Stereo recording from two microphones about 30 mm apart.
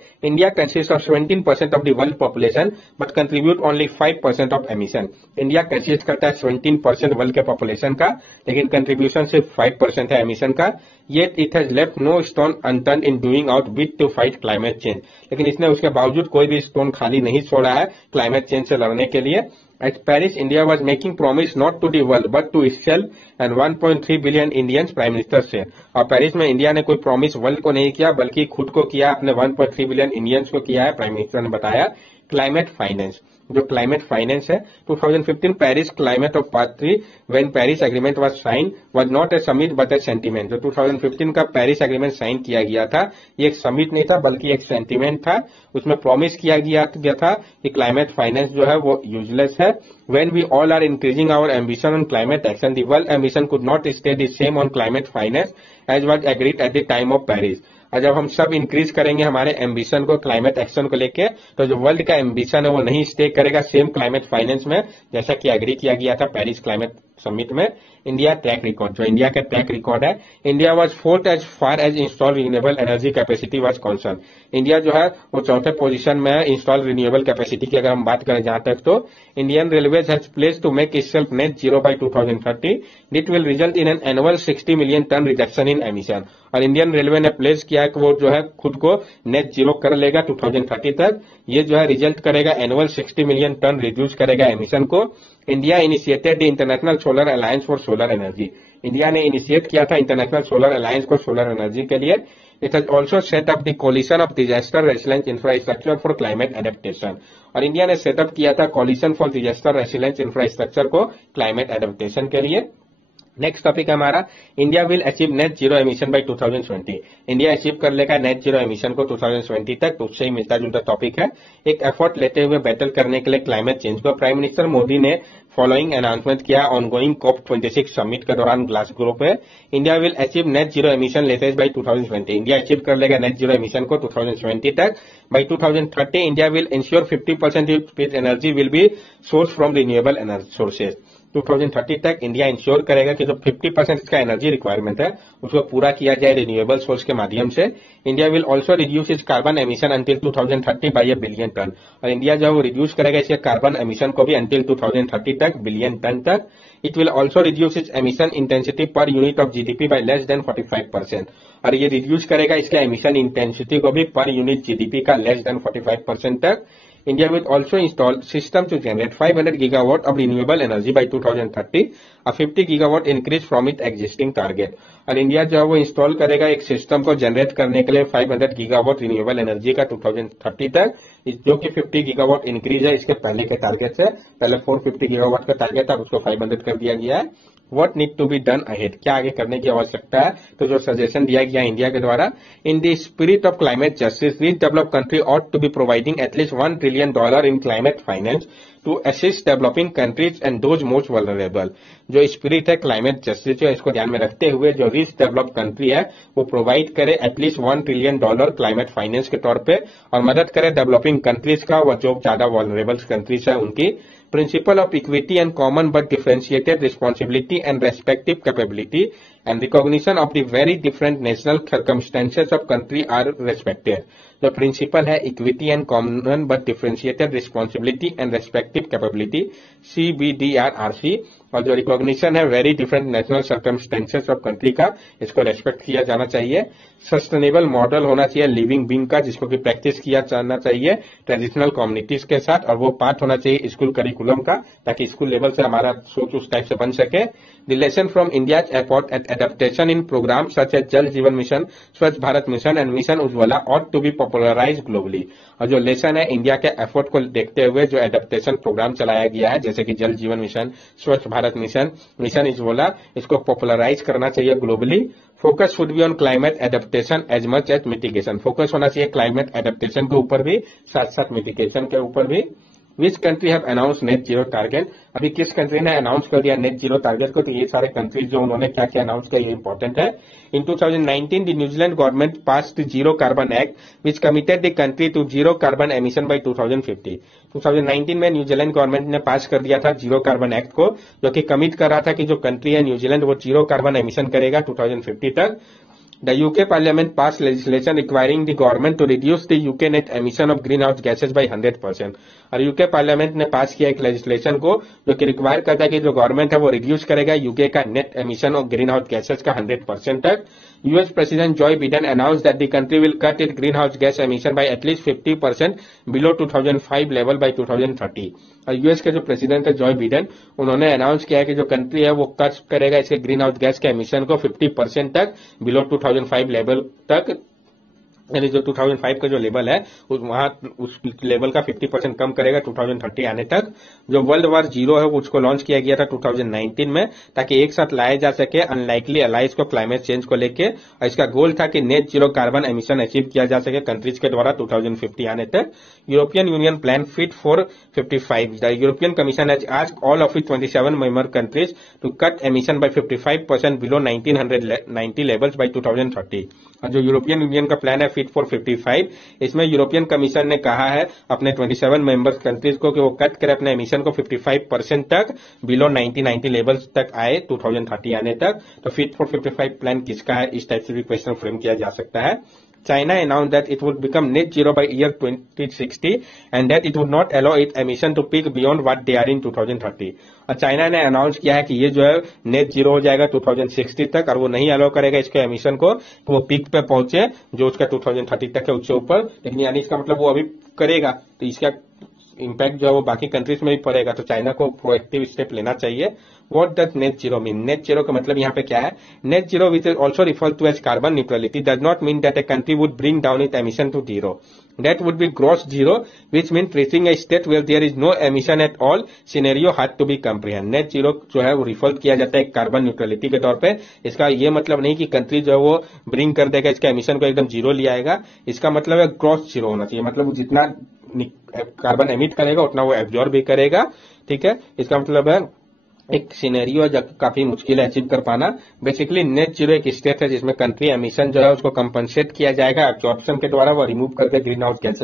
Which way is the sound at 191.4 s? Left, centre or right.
Centre.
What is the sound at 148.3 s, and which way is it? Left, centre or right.
Speech, right.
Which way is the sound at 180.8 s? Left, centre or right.
Right.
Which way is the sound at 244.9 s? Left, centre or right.
Right.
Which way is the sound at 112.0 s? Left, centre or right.
Right.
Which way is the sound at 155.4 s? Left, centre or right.
Right.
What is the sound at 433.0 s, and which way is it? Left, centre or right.
A man's voice, right.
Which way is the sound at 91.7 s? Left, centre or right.
Centre.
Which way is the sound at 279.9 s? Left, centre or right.
Right.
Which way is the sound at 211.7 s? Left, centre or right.
Centre.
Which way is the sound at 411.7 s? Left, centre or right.
Centre.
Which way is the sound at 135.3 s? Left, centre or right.
Right.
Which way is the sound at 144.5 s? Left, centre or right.
Right.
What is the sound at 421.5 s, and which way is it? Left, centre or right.
A man's voice, left.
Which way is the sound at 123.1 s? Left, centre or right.
Centre.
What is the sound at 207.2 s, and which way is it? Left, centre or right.
Speech, centre.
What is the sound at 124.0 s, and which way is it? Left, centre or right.
Speech, right.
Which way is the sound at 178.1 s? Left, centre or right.
Right.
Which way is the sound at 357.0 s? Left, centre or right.
Right.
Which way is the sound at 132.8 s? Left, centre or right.
Right.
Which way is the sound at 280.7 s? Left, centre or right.
Centre.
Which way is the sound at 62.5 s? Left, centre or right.
Centre.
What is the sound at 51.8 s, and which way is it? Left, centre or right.
Speech, right.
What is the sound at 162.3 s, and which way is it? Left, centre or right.
A man's voice, right.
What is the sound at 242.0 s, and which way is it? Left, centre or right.
Speech, centre.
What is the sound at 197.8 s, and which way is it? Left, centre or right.
Speech, right.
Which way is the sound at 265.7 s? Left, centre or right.
Centre.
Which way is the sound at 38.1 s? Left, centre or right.
Right.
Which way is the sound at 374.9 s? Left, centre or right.
Right.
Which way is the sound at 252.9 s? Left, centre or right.
Right.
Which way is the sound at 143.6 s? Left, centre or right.
Right.